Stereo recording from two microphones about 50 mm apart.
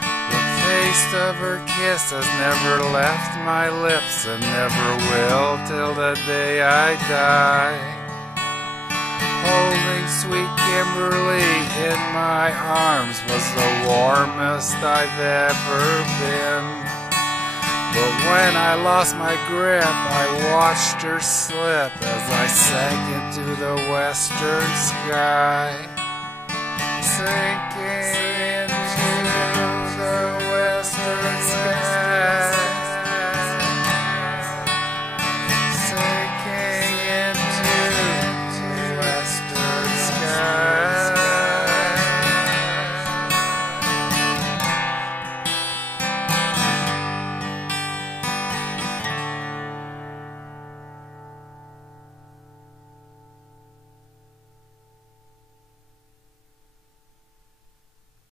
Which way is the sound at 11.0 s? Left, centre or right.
Left.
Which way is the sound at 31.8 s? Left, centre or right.
Centre.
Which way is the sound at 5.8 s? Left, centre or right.
Centre.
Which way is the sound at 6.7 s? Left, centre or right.
Centre.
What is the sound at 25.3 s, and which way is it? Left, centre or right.
Music, centre.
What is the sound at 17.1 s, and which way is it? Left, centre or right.
Music, left.